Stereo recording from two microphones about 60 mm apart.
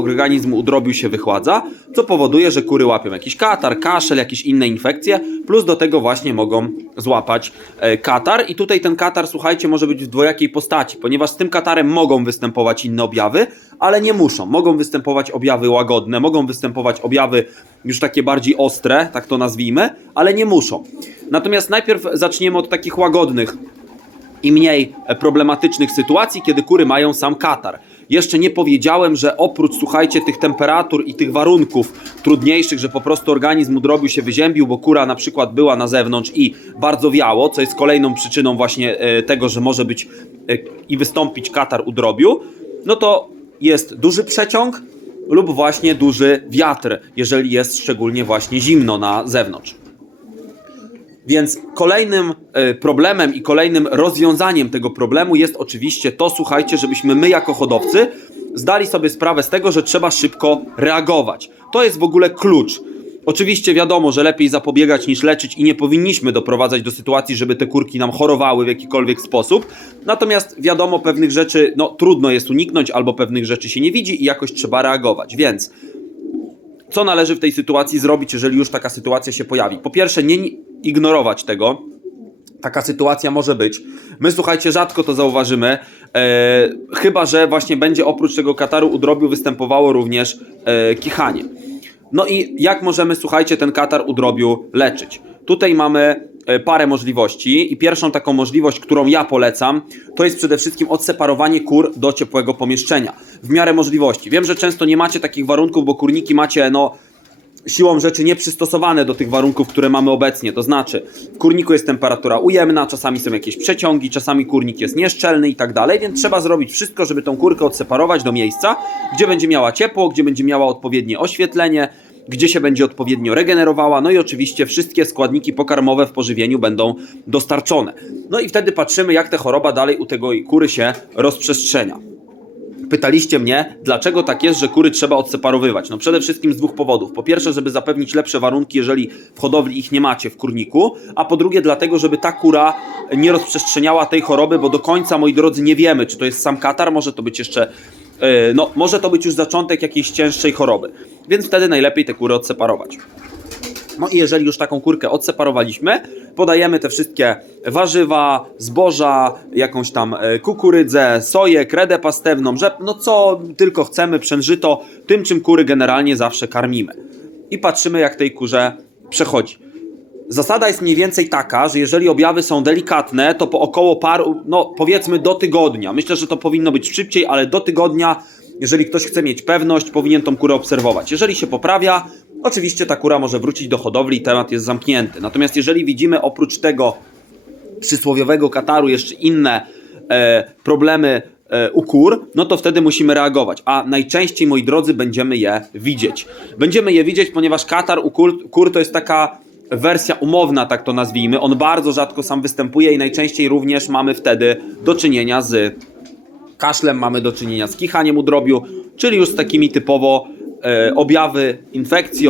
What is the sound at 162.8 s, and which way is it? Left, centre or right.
Speech, right.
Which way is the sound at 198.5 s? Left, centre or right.
Right.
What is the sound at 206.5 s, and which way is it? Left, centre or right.
A man's voice, right.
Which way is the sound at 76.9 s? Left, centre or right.
Right.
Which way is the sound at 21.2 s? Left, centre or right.
Right.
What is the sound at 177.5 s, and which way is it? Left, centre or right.
Speech, right.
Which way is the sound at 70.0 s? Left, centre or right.
Right.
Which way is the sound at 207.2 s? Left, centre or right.
Right.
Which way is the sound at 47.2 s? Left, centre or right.
Right.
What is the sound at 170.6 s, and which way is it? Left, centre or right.
Speech, right.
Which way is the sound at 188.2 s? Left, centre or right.
Right.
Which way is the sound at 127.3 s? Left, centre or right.
Right.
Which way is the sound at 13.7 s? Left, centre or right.
Right.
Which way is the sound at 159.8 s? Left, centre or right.
Right.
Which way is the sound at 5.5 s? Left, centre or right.
Right.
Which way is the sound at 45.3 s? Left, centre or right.
Right.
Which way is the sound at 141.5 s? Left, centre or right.
Right.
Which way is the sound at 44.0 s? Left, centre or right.
Right.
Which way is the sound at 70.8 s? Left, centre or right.
Right.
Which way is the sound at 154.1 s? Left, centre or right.
Right.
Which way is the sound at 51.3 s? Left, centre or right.
Right.